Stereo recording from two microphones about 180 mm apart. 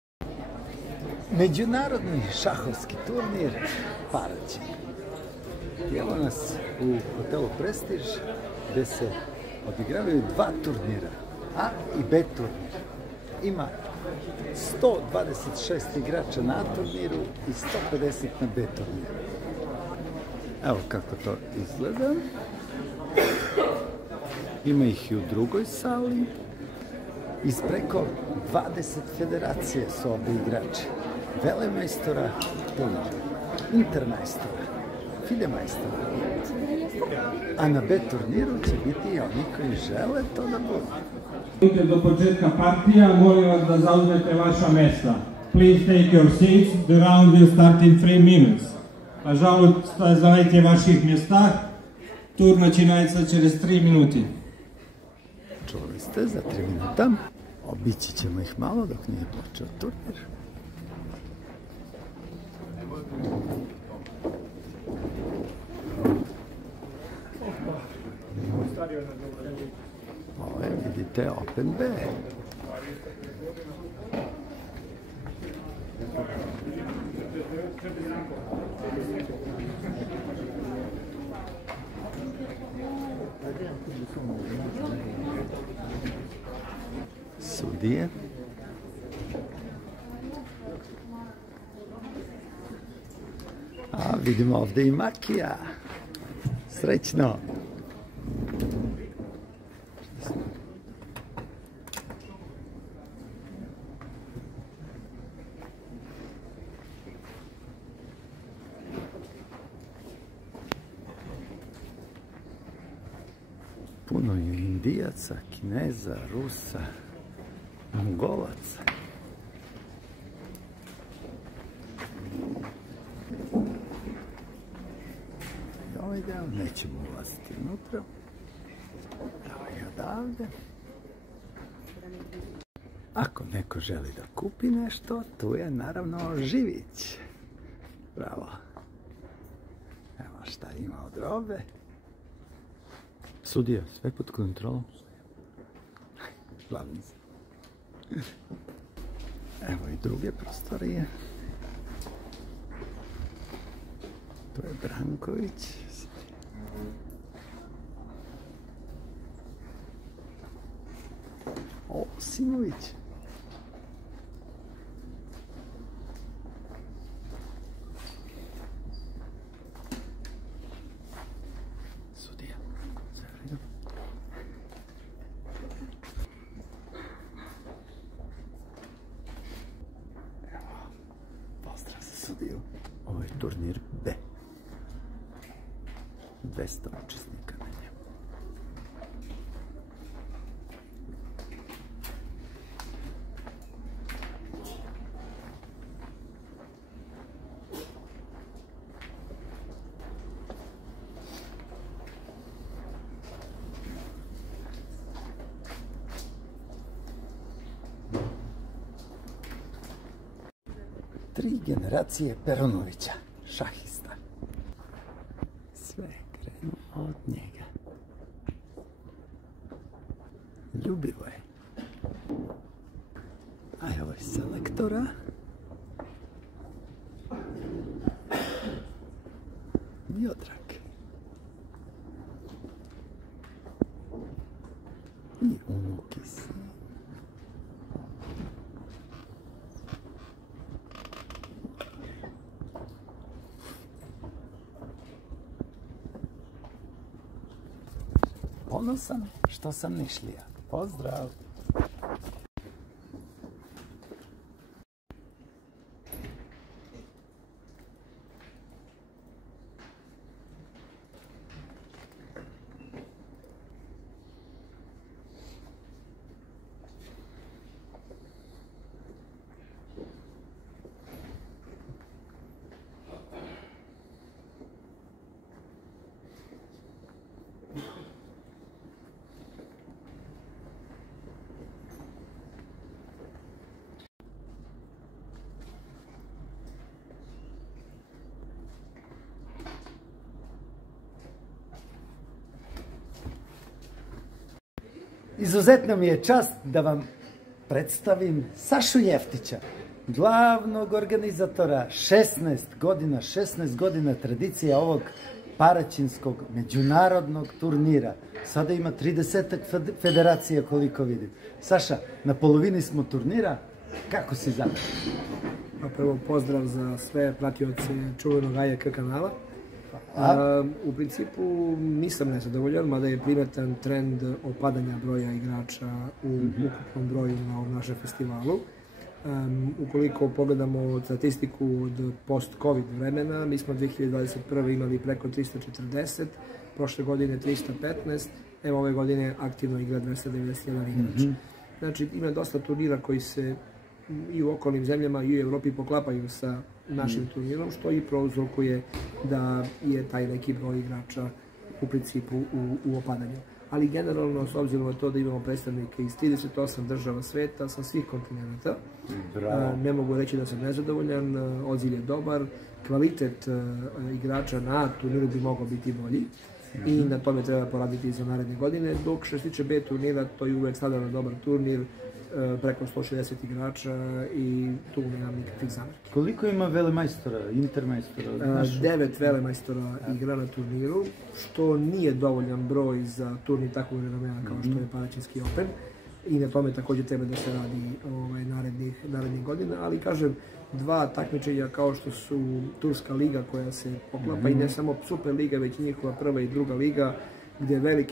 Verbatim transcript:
Međunarodni šahovski turnir Paraćin. Evo nas u hotelu Prestiž gdje se odigravaju dva turnira, A i B turnir. Ima sto dvadeset šest igrača na A turniru i sto pedeset na B turniru. Evo kako to izgleda. Ima ih i u drugoj sali. Iz preko dvadeset federacije su ovdje igrači. Velemajstora, Intermajstora, Fidemajstora. A na B turniru će biti i oni koji žele to da budu. Do početka partija, molim vas da zauzmete vaša mesta. Please take your seats, the round will start in three minutes. Пожалуйста, занимайте ваших местах, тур начинается через три минуты. Čuli ste, za tri minuta. Obići ćemo ih malo dok nije počeo turnir. Ovo je, vidite, Open B. Sudije. A vidimo ovdje i Makija. Srećno. Puno je Indijaca, Kineza, Rusa, Mongolaca. Ovaj deo nećemo ulaziti unutra. Evo ga odavde. Ako neko želi da kupi nešto, tu je naravno Živić. Bravo. Evo šta ima od robe. Sudija, sve pod kontrolom. Glavni se. Evo i druge prostorije. Tu je Branković. O, Simović. Sudija. Sve vredo. Evo, pozdrav za sudiju. Ovo je turnir B. dvesta učesnika na njemu. Tri generacije Peronovića, šahista. Sve krenu od njega. Ľubivé. iOS selektora. Biodrak. I umokisy. Ponosan što sam Nišlija. Pozdrav! Izuzetno mi je čast da vam predstavim Sašu Jeftića, glavnog organizatora šesnaest godina, šesnaest godina tradicija ovog paraćinskog međunarodnog turnira. Sada ima tridesetak federacija koliko vidim. Saša, na polovini smo turnira, kako si zadovoljan? Prvo pozdrav za sve pratioce čuvenog A J K kanala. U principu nisam nezadovoljan, mada je primetan trend opadanja broja igrača u ukupnom broju na ovom našem festivalu. Ukoliko pogledamo statistiku od post-covid vremena, mi smo dve hiljade dvadeset prve imali preko trista četrdeset, prošle godine trista petnaest, evo ove godine aktivno igra dvesta devedeset jedan igrač. Znači ima dosta turnira koji se i u okolnim zemljama i u Evropi poklapaju sa našim turnirom, što i prouzrokuje da je taj neki broj igrača u principu u opadanju. Ali generalno, s obzirom na to da imamo predstavnike iz trideset osam država sveta, sa svih kontinenta, ne mogu reći da sam nezadovoljan, odziv je dobar, kvalitet igrača na turniru bi mogao biti bolji i na tome treba poraditi za naredne godine, dok što se tiče B turnira, to je uvek standardno dobar turnir, preko sto šezdeset igrača i tu nemam nikakvih zamerki. Koliko ima velemajstora, intermajstora? Devet velemajstora igra na turniru, što nije dovoljan broj za turnir takvog renomea kao što je Paraćinski Open i na tome također treba da se radi narednih godina, ali kažem, dva takmičenja kao što su Turska liga koja se poklapa i ne samo Super liga, već i njihova prva i druga liga, gdje veliki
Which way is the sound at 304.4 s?
5° right (ahead or behind).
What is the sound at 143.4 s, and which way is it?
Speech, 10° left (ahead or behind).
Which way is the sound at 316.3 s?
15° left (ahead or behind).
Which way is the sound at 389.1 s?
15° left (ahead or behind).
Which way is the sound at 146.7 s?
Centre (ahead or behind).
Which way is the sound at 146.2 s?
5° left (ahead or behind).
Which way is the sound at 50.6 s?
55° right (ahead or behind).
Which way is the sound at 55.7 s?
Centre (ahead or behind).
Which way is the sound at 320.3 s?
20° left (ahead or behind).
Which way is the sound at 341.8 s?
20° left (ahead or behind).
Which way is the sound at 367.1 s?
15° left (ahead or behind).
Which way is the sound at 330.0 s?
20° left (ahead or behind).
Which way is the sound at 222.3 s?
Centre (ahead or behind).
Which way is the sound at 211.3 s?
20° left (ahead or behind).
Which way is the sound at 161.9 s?
5° left (ahead or behind).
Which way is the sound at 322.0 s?
20° left (ahead or behind).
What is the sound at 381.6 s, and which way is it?
Speech, 15° left (ahead or behind).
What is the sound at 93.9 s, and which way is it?
Speech, centre (ahead or behind).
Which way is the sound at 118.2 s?
10° left (ahead or behind).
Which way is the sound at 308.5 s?
5° right (ahead or behind).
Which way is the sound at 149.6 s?
5° left (ahead or behind).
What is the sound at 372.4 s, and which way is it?
A man's voice, 20° left (ahead or behind).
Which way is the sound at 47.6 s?
45° left (ahead or behind).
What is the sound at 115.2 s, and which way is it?
Speech, 10° left (ahead or behind).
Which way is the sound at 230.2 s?
30° left (ahead or behind).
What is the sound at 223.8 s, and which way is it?
Speech, 30° left (ahead or behind).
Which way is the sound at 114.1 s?
10° left (ahead or behind).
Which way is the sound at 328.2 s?
20° left (ahead or behind).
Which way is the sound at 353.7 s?
15° left (ahead or behind).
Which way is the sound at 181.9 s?
15° left (ahead or behind).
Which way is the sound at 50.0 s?
30° right (ahead or behind).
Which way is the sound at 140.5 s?
Centre (ahead or behind).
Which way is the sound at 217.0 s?
40° left (ahead or behind).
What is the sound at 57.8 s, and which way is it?
Speech, 15° left (ahead or behind).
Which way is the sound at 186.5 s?
10° left (ahead or behind).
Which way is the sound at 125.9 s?
20° left (ahead or behind).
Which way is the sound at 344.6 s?
15° left (ahead or behind).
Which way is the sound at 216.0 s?
35° left (ahead or behind).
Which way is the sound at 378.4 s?
15° left (ahead or behind).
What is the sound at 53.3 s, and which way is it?
Speech, 25° right (ahead or behind).